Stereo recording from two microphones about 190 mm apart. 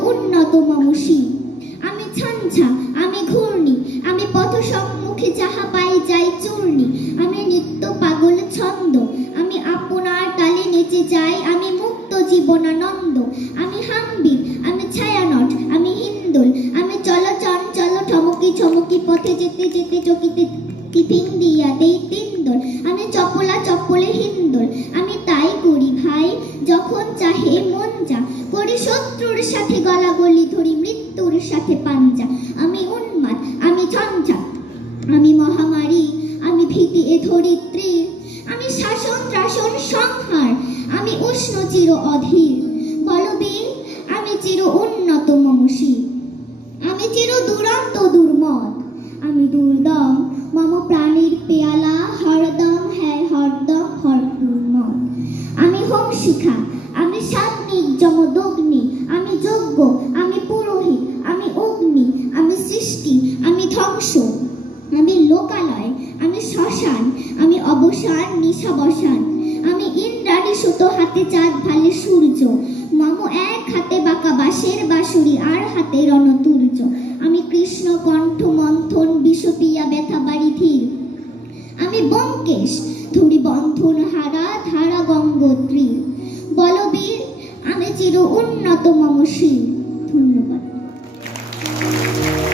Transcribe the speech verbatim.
উন্নত মমসী। আমি ছাঞ্ছা, আমি ঘূর্ণি, আমি পথ সম্মুখে যাহা পাই যাই চূর্ণি। আমি নিত্য পাগল ছন্দ, আমি আপনার তালে নেচে যাই, আমি মুক্ত জীবনানন্দ। আমি হাম্বি, আমি ছায়ানট, আমি হিন্দুল, আমি চল চঞ্চল ঠমকি ছমকি পথে যেতে যেতে চকিতে কিপিং দিয়া দেই তিন্দল। আমি চপলা চপ্পলে হিন্দুল, আমি তাই করি ভাই যখন চাহে মন যা, করি শত্রুর সাথে গলাগলি, ধরি মৃত্যুর সাথে পাঞ্জা। আমি উন্মাদ, আমি ঝঞ্ঝা, আমি মহামারী, আমি ভীতি এ ধরিত্রীর। আমি শাসন ত্রাসন সংহার, আমি উষ্ণ চির অধীর। বলবীর, আমি চির উন্নত মমসী। আমি চির দুরন্ত দুর্মদ, আমি দুর্দম মম প্রাণীর পেয়ালা, হরদম হ্যাঁ হরদম হর দুর্মদ। আমি হোম শিখা, আমি সাত্বিক যমদগ্নি, আমি যজ্ঞ, আমি পুরোহিত, আমি অগ্নি, আমি সৃষ্টি, আমি ধ্বংস, আমি লোকালয়, আমি শ্মশান, আমি অবসান নিশাবসান। আমি ইন্দ্রাণী সুতো, হাতে চাঁদ ভালে সূর্য, মম এক হাতে বাঁকা বাঁশের বাঁশুরি, আর হাতে রণতুর্য। আমি কৃষ্ণ কণ্ঠ মন্থন, বিষপিয়া ব্যথা বাড়ি ধীর। আমি ব্যোমকেশ, ধরি বন্ধন হারা, ধারা গঙ্গোত্রী। বলবীর, আমি চির উন্নত মমসী। ধন্যবাদ।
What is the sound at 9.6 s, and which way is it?
Child singing, 70° left (ahead or behind).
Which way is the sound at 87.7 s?
70° left (ahead or behind).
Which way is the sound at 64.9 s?
55° left (ahead or behind).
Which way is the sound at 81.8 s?
70° left (ahead or behind).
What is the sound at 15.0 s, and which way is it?
Music, 75° left (ahead or behind).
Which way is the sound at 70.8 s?
65° left (ahead or behind).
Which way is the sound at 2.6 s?
75° left (ahead or behind).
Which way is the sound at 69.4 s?
65° left (ahead or behind).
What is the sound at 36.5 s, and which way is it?
Child singing, 70° left (ahead or behind).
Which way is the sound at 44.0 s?
65° left (ahead or behind).